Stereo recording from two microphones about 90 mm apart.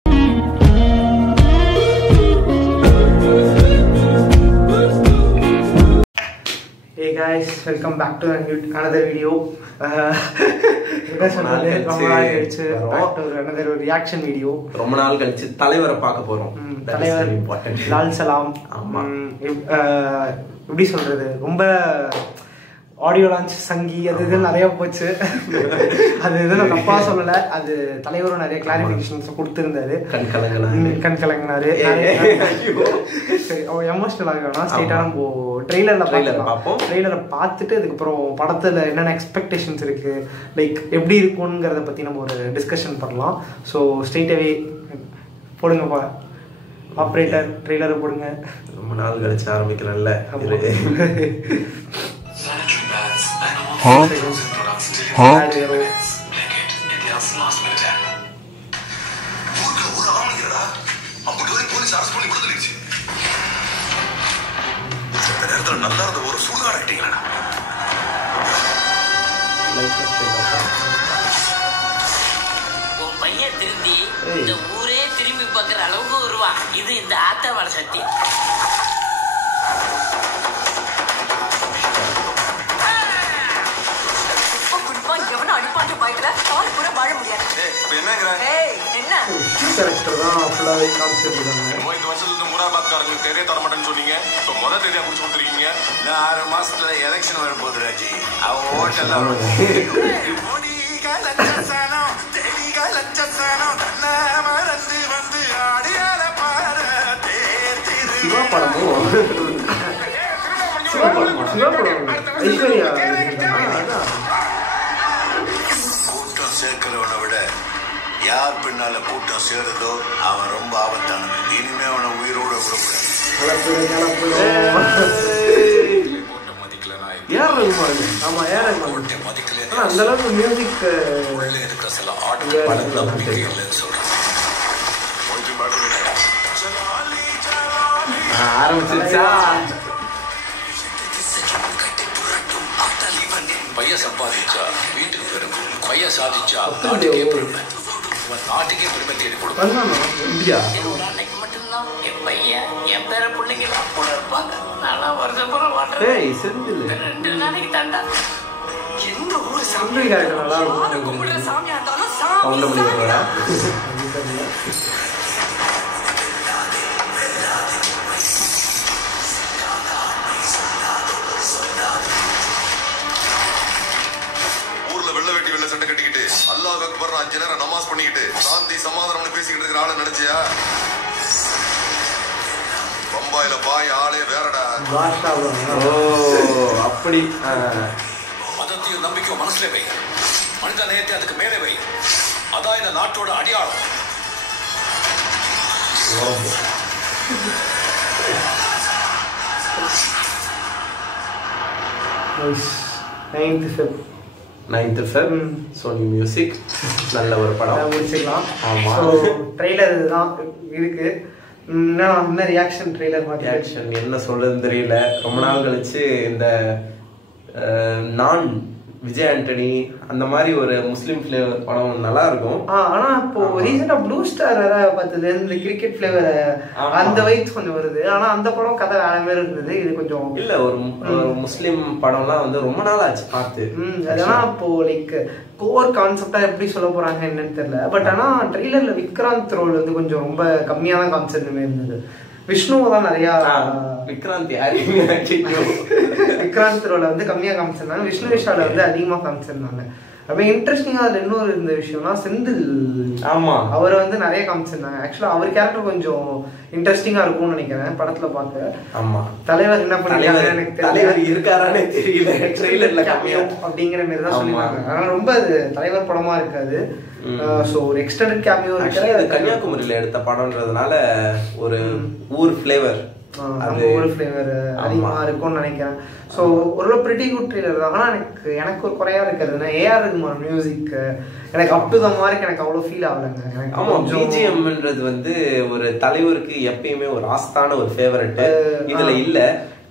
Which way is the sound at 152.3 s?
30° left (ahead or behind).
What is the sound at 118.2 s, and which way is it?
Music, 30° left (ahead or behind).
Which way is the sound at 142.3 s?
30° left (ahead or behind).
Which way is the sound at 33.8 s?
30° right (ahead or behind).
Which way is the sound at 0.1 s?
Centre (ahead or behind).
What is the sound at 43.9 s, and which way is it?
A man's voice, 30° right (ahead or behind).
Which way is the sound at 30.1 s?
30° left (ahead or behind).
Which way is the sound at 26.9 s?
25° right (ahead or behind).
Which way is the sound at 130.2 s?
30° left (ahead or behind).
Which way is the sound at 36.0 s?
25° left (ahead or behind).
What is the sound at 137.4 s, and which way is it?
Music, 30° left (ahead or behind).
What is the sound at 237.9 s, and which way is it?
Speech, 20° right (ahead or behind).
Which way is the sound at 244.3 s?
30° left (ahead or behind).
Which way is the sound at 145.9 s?
35° left (ahead or behind).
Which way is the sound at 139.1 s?
30° left (ahead or behind).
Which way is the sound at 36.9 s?
30° right (ahead or behind).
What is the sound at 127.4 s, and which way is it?
Speech, 30° left (ahead or behind).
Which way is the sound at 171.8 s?
35° left (ahead or behind).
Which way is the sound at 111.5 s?
30° left (ahead or behind).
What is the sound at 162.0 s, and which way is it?
A woman's voice, 35° left (ahead or behind).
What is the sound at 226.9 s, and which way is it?
Speech, 20° right (ahead or behind).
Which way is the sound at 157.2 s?
30° left (ahead or behind).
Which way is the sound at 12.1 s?
35° right (ahead or behind).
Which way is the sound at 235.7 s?
20° right (ahead or behind).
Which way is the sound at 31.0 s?
30° right (ahead or behind).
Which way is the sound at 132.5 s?
30° left (ahead or behind).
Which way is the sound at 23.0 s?
15° right (ahead or behind).